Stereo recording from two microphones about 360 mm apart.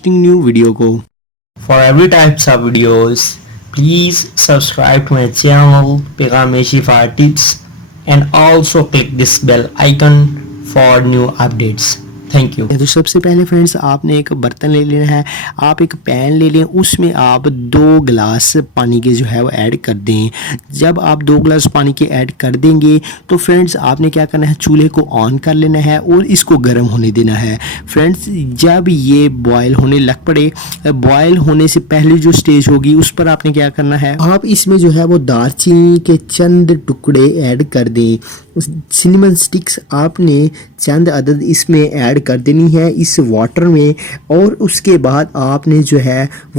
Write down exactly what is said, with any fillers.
new video ko. For every types of videos, please subscribe to my channel Peygamber Shifa Tips and also click this bell icon for new updates. Thank you. तो सबसे पहले friends आपने एक बर्तन ले लेना है, आप एक पैन ले लें, उसमें आप दो गिलास पानी के जो है वो ऐड कर दें। जब आप दो गिलास पानी के ऐड कर देंगे तो फ्रेंड्स आपने क्या करना है, चूल्हे को ऑन कर लेना है और इसको गर्म होने देना है। फ्रेंड्स जब ये बॉयल होने लग पड़े, बॉयल होने से पहले जो स्टेज होगी उस पर आपने क्या करना है, आप इसमें जो है वो दालचीनी के चंद टुकड़े ऐड कर दें। सिनेमन स्टिक्स आपने चंद अदद इसमें ऐड कर देनी है इस वाटर में, और उसके बाद आपने जो है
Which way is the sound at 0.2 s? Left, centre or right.
Left.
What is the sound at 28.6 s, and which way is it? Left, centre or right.
Speech, left.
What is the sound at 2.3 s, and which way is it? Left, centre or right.
Speech, centre.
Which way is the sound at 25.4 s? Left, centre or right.
Left.